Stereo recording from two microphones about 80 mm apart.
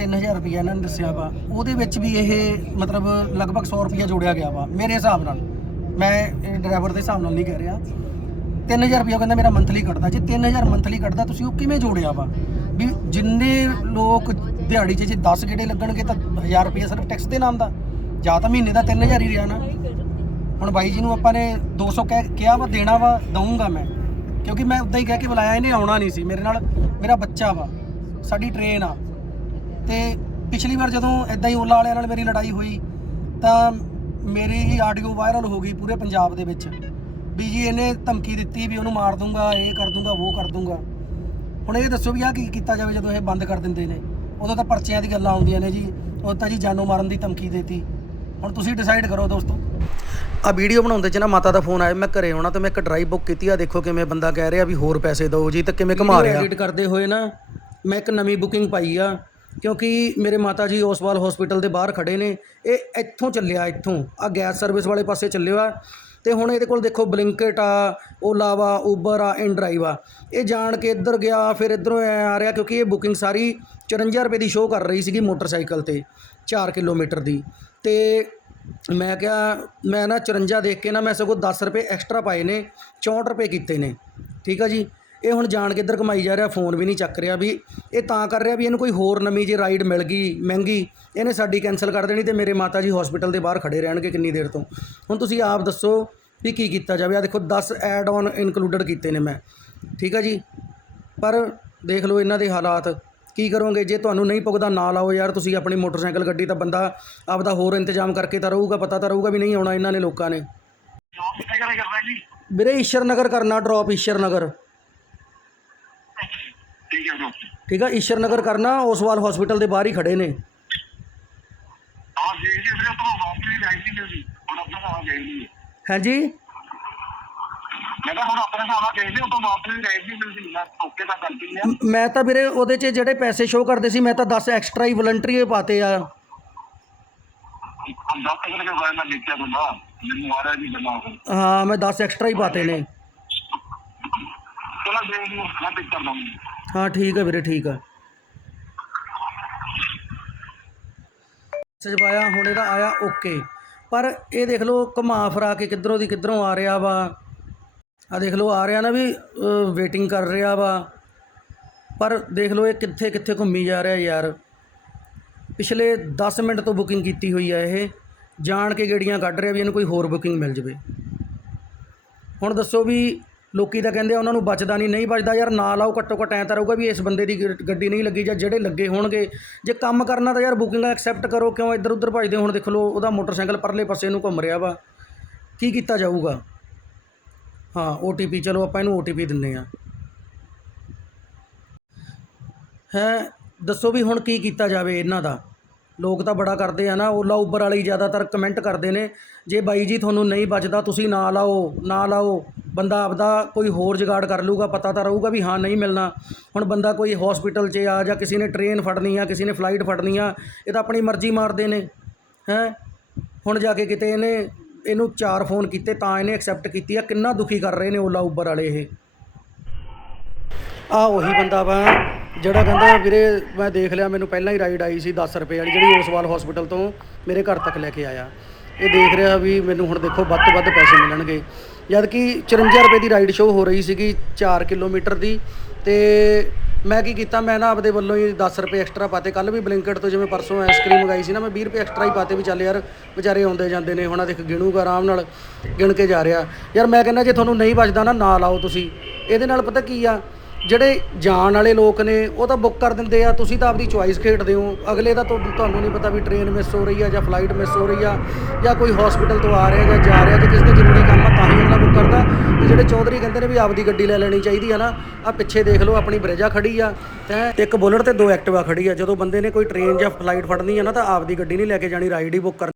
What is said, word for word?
तीन हज़ार रुपया इन्होंने दसिया वा ਉਹਦੇ ਵਿੱਚ ਵੀ ਇਹ ਮਤਲਬ ਲਗਭਗ सौ रुपया ਜੋੜਿਆ ਗਿਆ ਵਾ ਮੇਰੇ ਹਿਸਾਬ ਨਾਲ ਮੈਂ ਡਰਾਈਵਰ ਦੇ ਹਿਸਾਬ ਨਾਲ ਨਹੀਂ ਕਹਿ ਰਿਹਾ तीन हज़ार रुपया ਕਹਿੰਦਾ ਮੇਰਾ ਮੰਥਲੀ ਕੱਟਦਾ ਜੇ तीन हज़ार ਮੰਥਲੀ ਕੱਟਦਾ ਤੁਸੀਂ ਉਹ ਕਿਵੇਂ ਜੋੜਿਆ ਵਾ ਵੀ ਜਿੰਨੇ ਲੋਕ ਦਿਹਾੜੀ 'ਚ ਜੇ दस ਗੇੜੇ ਲੱਗਣਗੇ ਤਾਂ हज़ार रुपया ਸਿਰਫ ਟੈਕਸ ਦੇ ਨਾਮ ਦਾ ਜਾਂ ਤਾਂ ਮਹੀਨੇ ਦਾ तीन हज़ार ਹੀ ਰਿਹਾ ਨਾ ਹੁਣ ਬਾਈ ਜੀ ਨੂੰ ਆਪਾਂ ਨੇ दो सौ ਕਹਿ ਕਿਹਾ ਵਾ ਦੇਣਾ ਵਾ ਦਊਂਗਾ ਮੈਂ ਕਿਉਂਕਿ ਮੈਂ ਉਦਾਂ ਹੀ ਕਹਿ ਕੇ ਬੁਲਾਇਆ ਇਹਨੇ ਆਉਣਾ ਨਹੀਂ ਸੀ ਮੇਰੇ ਨਾਲ ਮੇਰਾ ਬੱਚਾ ਵਾ ਸਾਡੀ ਟ੍ਰੇਨ ਆ ਤੇ ਪਿਛਲੀ ਵਾਰ ਜਦੋਂ ਇਦਾਂ ਹੀ ਓਲਾ ਵਾਲਿਆਂ ਨਾਲ ਮੇਰੀ ਲੜਾਈ ਹੋਈ ਤਾਂ ਮੇਰੀ ਹੀ ਆਡੀਓ ਵਾਇਰਲ ਹੋ ਗਈ ਪੂਰੇ ਪੰਜਾਬ ਦੇ ਵਿੱਚ ਵੀ ਜੀ ਇਹਨੇ ਧਮਕੀ ਦਿੱਤੀ ਵੀ ਉਹਨੂੰ ਮਾਰ ਦੂੰਗਾ ਇਹ ਕਰ ਦੂੰਗਾ ਉਹ ਕਰ ਦੂੰਗਾ ਹੁਣ ਇਹ ਦੱਸੋ ਵੀ ਆਹ ਕੀ ਕੀਤਾ ਜਾਵੇ ਜਦੋਂ ਇਹ ਬੰਦ ਕਰ ਦਿੰਦੇ ਨੇ ਉਦੋਂ ਤਾਂ ਪਰਚਿਆਂ ਦੀ ਗੱਲਾਂ ਆਉਂਦੀਆਂ ਨੇ ਜੀ ਉਹ ਤਾਂ ਜੀ ਜਾਨੋਂ ਮਾਰਨ ਦੀ ਧਮਕੀ ਦੇਤੀ ਹੁਣ ਤੁਸੀਂ ਡਿਸਾਈਡ ਕਰੋ ਦੋਸਤੋ ਆ ਵੀਡੀਓ ਬਣਾਉਂਦੇ ਚ ਨਾ ਮਾਤਾ ਦਾ ਫੋਨ ਆਇਆ ਮੈਂ ਘਰੇ ਆਉਣਾ ਤੇ ਮੈਂ ਇੱਕ ਡਰਾਈਵ ਬੁੱਕ ਕੀਤੀ ਆ ਦੇਖੋ ਕਿਵੇਂ ਬੰਦਾ ਕਹਿ ਰਿਹਾ ਵੀ ਹੋਰ ਪੈਸੇ ਦਿਓ ਜੀ ਤੇ ਕਿਵੇਂ ਘੁਮਾ ਰਿਹਾ ਐਡਿਟ ਕਰਦੇ ਹੋਏ ਨਾ ਮੈਂ ਇੱਕ ਨਵੀਂ ਬੁਕਿੰਗ ਪਾਈ ਆ ਕਿਉਂਕਿ ਮੇਰੇ ਮਾਤਾ ਜੀ ਓਸਵਾਲ ਹਸਪੀਟਲ ਦੇ ਬਾਹਰ ਖੜੇ ਨੇ ਇਹ ਇੱਥੋਂ ਚੱਲਿਆ ਇੱਥੋਂ ਆ ਗੈਸ ਸਰਵਿਸ ਵਾਲੇ ਪਾਸੇ ਚੱਲਿਆ ਤੇ ਹੁਣ ਇਹਦੇ ਕੋਲ ਦੇਖੋ ਬਲਿੰਕਟ ਆ ਓਲਾ ਵਾ ਉਬਰ ਆ ਇਨਡਰਾਈਵ ਆ ਇਹ ਜਾਣ ਕੇ ਇੱਧਰ ਗਿਆ ਫਿਰ ਇੱਧਰੋਂ ਆ ਰਿਹਾ ਕਿਉਂਕਿ ਇਹ ਬੁਕਿੰਗ ਸਾਰੀ ਚੁਰੰਜਾ ਰੁਪਏ ਦੀ ਸ਼ੋਅ ਕਰ ਰਹੀ ਸੀਗੀ ਮੋਟਰਸਾਈਕਲ 'ਤੇ ਚਾਰ ਕਿਲੋਮੀਟਰ ਦੀ ਤੇ ਮੈਂ ਕਿਹਾ ਮੈਂ ਨਾ ਚੁਰੰਜਾ ਦੇਖ ਕੇ ਨਾ ਮੈਂ ਸਗੋਂ ਦਸ ਰੁਪਏ ਐਕਸਟਰਾ ਪਾਏ ਨੇ ਚੌਂਹਠ ਰੁਪਏ ਕੀਤੇ ਨੇ ਠੀਕ ਆ ਜੀ ਇਹ ਹੁਣ ਜਾਣ ਕੇ ਇੱਧਰ ਕਮਾਈ ਜਾ ਰਿਹਾ ਫੋਨ ਵੀ ਨਹੀਂ ਚੱਕ ਰਿਹਾ ਵੀ ਇਹ ਤਾਂ ਕਰ ਰਿਹਾ ਵੀ ਇਹਨੂੰ ਕੋਈ ਹੋਰ ਨਵੀਂ ਜੇ ਰਾਈਡ ਮਿਲ ਗਈ ਮਹਿੰਗੀ ਇਹਨੇ ਸਾਡੀ ਕੈਂਸਲ ਕਰ ਦੇਣੀ ਤੇ ਮੇਰੇ ਮਾਤਾ ਜੀ ਹਸਪੀਟਲ ਦੇ ਬਾਹਰ ਖੜੇ ਰਹਿਣਗੇ ਕਿੰਨੀ ਦੇਰ ਤੋਂ ਹੁਣ ਤੁਸੀਂ ਆਪ ਦੱਸੋ ਵੀ ਕੀ ਕੀਤਾ ਜਾਵੇ ਆ ਦੇਖੋ ਦਸ ਐਡ ਔਨ ਇਨਕਲੂਡਡ ਕੀਤੇ ਨੇ ਮੈਂ ਠੀਕ ਆ ਜੀ ਪਰ ਦੇਖ ਲਓ ਇਹਨਾਂ ਦੇ ਹਾਲਾਤ ਕੀ ਕਰੋਗੇ ਜੇ ਤੁਹਾਨੂੰ ਨਹੀਂ ਪੁੱਗਦਾ ਨਾ ਲਾਓ ਯਾਰ ਤੁਸੀਂ ਆਪਣੀ ਮੋਟਰਸਾਈਕਲ ਗੱਡੀ ਤਾਂ ਬੰਦਾ ਆਪਦਾ ਹੋਰ ਇੰਤਜ਼ਾਮ ਕਰਕੇ ਤਾਂ ਰਹੂਗਾ ਪਤਾ ਤਾਂ ਰਹੂਗਾ ਵੀ ਨਹੀਂ ਆਉਣਾ ਇਹਨਾਂ ਨੇ ਲੋਕਾਂ ਨੇ ਵੀਰੇ ਈਸ਼ਰ ਨਗਰ ਕਰਨਾ ਡਰੋਪ ਈਸ਼ਰ ਨਗਰ ठीक है ईश्वर नगर करना ओसवाल हॉस्पिटल के बाहर ही खड़े ने हाँ जी मैं तो ਵੀਰੇ ਉਹਦੇ 'ਚ ਜਿਹੜੇ ਪੈਸੇ ਸ਼ੋ ਕਰਦੇ ਸੀ मैं तो दस एक्स्ट्रा ही वॉलंटरी पाते आ हाँ मैं दस एक्स्ट्रा ही पाते ने हाँ ठीक है वीरे ठीक है मैसेज पाया हुण इहदा आया ओके पर ये देख लो घुमा फिरा के किधरों दी किधरों आ रहा वा आ देख लो आ रहा ना भी वेटिंग कर रहा वा पर देख लो ये कित्थे कित्थे घूमी जा रहा यार पिछले दस मिनट तो बुकिंग की हुई है ये जान के गेड़ियाँ कढ़ रहा भी इन्हूं कोई होर बुकिंग मिल जाए हुण दसो भी लोग तो कहते उन्होंने बचता नहीं नहीं बचता यार ना लाओ घट्टो घट्ट ऐ तो रहूगा भी इस बंदे की गड्डी नहीं लगी या जोड़े लगे होणगे जे काम करना तो यार बुकिंग एक्सैप्ट करो क्यों इधर उधर भजते हुण देख लो वह मोटरसाइकिल परले पासे नूं घूम रहा वा की किया जाऊगा हाँ ओ टी पी चलो आपां इहनूं ओ टी पी दिंदे आ है दसो भी हुण की किया जाए इन्हां दा लोग तो बड़ा करते हैं ना ओला उबर वाले ज़्यादातर कमेंट करते हैं जे बाई जी थोनों नहीं बचता तुसी ना लाओ ना लाओ बंदा आपदा कोई होर जुगाड़ कर लूगा पता तो रहूगा भी हाँ नहीं मिलना हुण बंदा कोई हॉस्पिटल च आ जा किसी ने ट्रेन फड़नी आ किसी ने फ्लाइट फड़नी आ ये तो अपनी मर्जी मारते हैं हैं हुण जाके किते इहने इहनूं चार फोन किते तां इहने एक्सैप्ट कीती आ किन्ना दुखी कर रहे हैं ओला उबर वाले ये आ उही बंदा वा ਜਿਹੜਾ ਕਹਿੰਦਾ ਵੀਰੇ मैं देख लिया मैनू पहला ही राइड आई सी दस रुपये वाली जी ओसवाल हॉस्पिटल तो मेरे घर तक लैके आया ये देख रहा भी मैनू हुण देखो वध तो वध पैसे मिलणगे जद कि चुरंजा रुपये की राइड शो हो रही सी चार किलोमीटर की तो मैं की किया मैं ना आपदे वल्लों ही दस रुपये एक्सट्रा पाते कल भी ब्लिंकट तो जिवें परसों आइसक्रीम मंगाई सी ना मैं बीस रुपये एक्सट्रा ही पाते भी चल यार बेचारे आउंदे जांदे ने हुण देख गिणूगा आराम नाल गिण के जा रहा यार मैं कहना जे तुहानूं नहीं बचदा ना ना लाओ तुसीं इहदे नाल पता की आ ਜਿਹੜੇ ਜਾਣ ਵਾਲੇ ਲੋਕ ਨੇ ਉਹ ਤਾਂ ਬੁੱਕ ਕਰ ਦਿੰਦੇ ਆ ਤੁਸੀਂ ਤਾਂ ਆਪਦੀ ਚੁਆਇਸ ਖੇਡਦੇ ਹੋ ਅਗਲੇ ਦਾ ਤੁਹਾਨੂੰ ਨਹੀਂ ਪਤਾ ਵੀ ਟ੍ਰੇਨ ਮਿਸ ਹੋ ਰਹੀ ਆ ਜਾਂ ਫਲਾਈਟ ਮਿਸ ਹੋ ਰਹੀ ਆ ਜਾਂ ਕੋਈ ਹਸਪੀਟਲ ਤੋਂ ਆ ਰਿਹਾ ਜਾਂ ਜਾ ਰਿਹਾ ਜੇ ਕਿਸੇ ਦਾ ਜ਼ਰੂਰੀ ਕੰਮ ਆ ਤਾਂ ਹੀ ਅਗਲਾ ਬੁੱਕ ਕਰਦਾ ਤੇ ਜਿਹੜੇ ਚੌਧਰੀ ਕਹਿੰਦੇ ਨੇ ਵੀ ਆਪਦੀ ਗੱਡੀ ਲੈ ਲੈਣੀ ਚਾਹੀਦੀ ਆ ਨਾ ਆ ਪਿੱਛੇ ਦੇਖ ਲਓ ਆਪਣੀ ਬਰੇਜਾ ਖੜੀ ਆ ਤੇ ਇੱਕ ਬੁਲਟ ਤੇ ਦੋ ਐਕਟਿਵਾ ਖੜੀ ਆ ਜਦੋਂ ਬੰਦੇ ਨੇ ਕੋਈ ਟ੍ਰੇਨ ਜਾਂ ਫਲਾਈਟ ਫੜਨੀ ਆ ਨਾ ਤਾਂ ਆਪਦੀ ਗੱਡੀ ਨਹੀਂ ਲੈ ਕੇ ਜਾਣੀ ਰਾਈਡ ਹੀ ਬੁੱਕ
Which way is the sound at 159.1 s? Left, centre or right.
Left.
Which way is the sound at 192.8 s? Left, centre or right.
Left.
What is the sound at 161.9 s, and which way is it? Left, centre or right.
Speech, left.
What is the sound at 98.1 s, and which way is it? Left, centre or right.
A man's voice, left.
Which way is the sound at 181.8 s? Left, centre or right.
Left.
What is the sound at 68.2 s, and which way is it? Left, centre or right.
A man's voice, left.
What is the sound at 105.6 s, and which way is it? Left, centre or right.
A man's voice, left.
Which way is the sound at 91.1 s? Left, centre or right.
Left.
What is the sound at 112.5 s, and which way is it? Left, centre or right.
A man's voice, left.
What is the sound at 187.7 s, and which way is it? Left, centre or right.
Speech, left.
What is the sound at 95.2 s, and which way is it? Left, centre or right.
A man's voice, left.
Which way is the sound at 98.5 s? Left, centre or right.
Left.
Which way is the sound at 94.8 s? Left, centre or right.
Left.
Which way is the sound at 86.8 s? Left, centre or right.
Left.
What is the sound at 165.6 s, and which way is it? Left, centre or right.
Speech, left.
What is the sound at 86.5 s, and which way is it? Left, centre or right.
Speech, left.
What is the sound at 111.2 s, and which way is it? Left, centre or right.
Speech, centre.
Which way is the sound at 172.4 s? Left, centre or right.
Left.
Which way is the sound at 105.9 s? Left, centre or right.
Left.